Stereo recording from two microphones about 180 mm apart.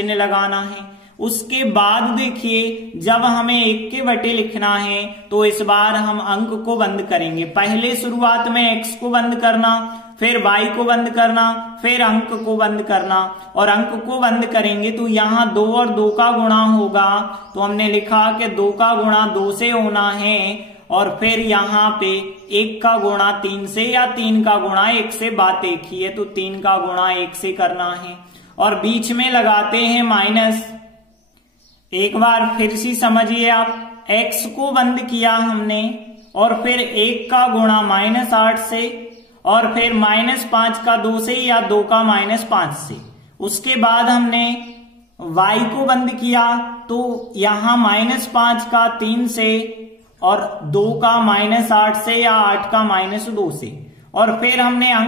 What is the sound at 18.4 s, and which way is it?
Speech, 25° left (ahead or behind).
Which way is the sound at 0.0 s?
25° left (ahead or behind).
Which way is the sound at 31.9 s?
30° left (ahead or behind).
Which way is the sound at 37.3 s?
25° left (ahead or behind).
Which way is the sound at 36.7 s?
25° left (ahead or behind).